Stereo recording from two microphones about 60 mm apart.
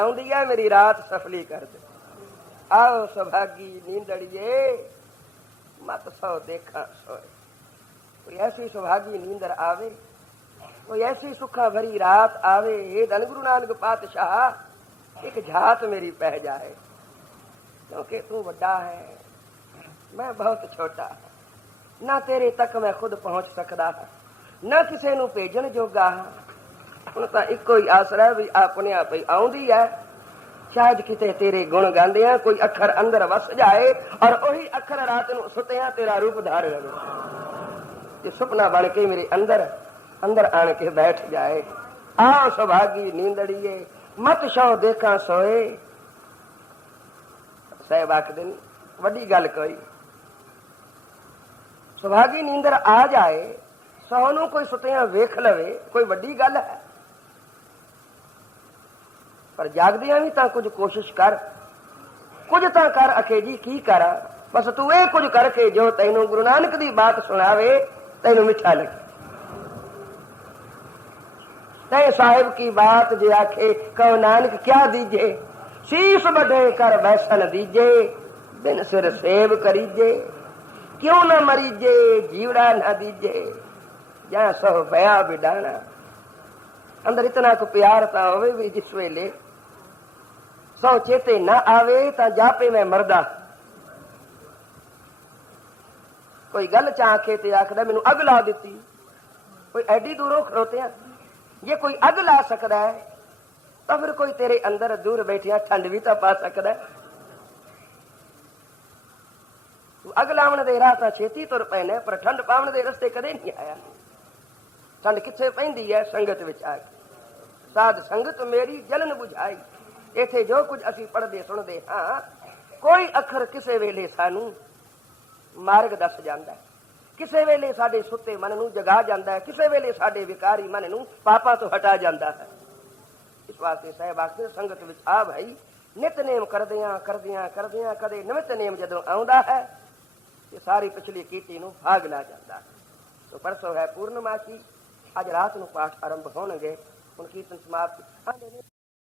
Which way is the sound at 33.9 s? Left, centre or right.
Right.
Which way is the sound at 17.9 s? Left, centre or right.
Right.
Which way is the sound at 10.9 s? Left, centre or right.
Right.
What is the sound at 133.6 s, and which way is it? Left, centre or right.
Speech, right.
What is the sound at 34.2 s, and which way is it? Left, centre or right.
A man's voice, right.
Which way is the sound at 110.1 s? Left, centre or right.
Right.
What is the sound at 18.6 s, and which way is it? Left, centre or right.
A man's voice, right.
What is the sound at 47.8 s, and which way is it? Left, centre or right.
A man's voice, right.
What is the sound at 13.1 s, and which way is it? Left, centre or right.
Speech, right.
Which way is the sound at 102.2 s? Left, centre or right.
Right.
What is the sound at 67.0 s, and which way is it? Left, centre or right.
A man's voice, right.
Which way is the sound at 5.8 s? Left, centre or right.
Right.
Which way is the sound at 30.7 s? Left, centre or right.
Right.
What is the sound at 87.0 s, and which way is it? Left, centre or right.
A man's voice, right.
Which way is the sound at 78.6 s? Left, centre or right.
Right.